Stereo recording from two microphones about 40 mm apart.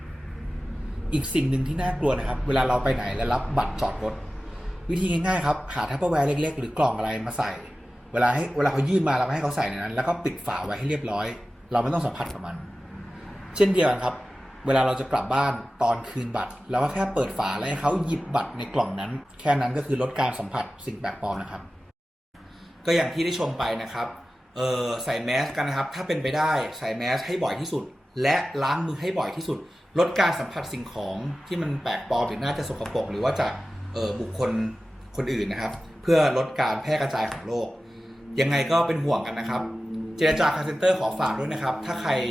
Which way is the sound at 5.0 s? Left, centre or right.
Right.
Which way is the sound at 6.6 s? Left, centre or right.
Right.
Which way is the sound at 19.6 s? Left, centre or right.
Right.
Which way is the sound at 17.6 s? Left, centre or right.
Right.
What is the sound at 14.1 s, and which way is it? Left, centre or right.
Speech, centre.